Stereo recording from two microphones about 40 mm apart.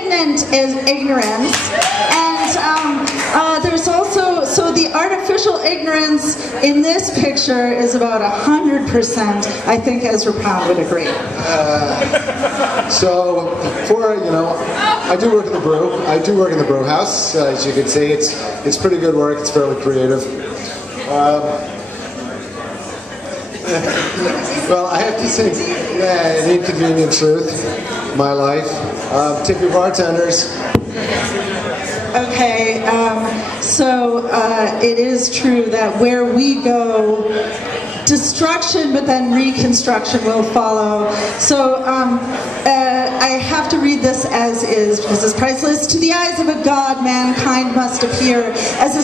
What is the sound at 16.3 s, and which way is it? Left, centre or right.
A man's voice, centre.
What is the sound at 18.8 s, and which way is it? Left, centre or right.
A man's voice, centre.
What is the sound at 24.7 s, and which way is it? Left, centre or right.
A man's voice, right.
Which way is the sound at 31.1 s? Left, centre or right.
Centre.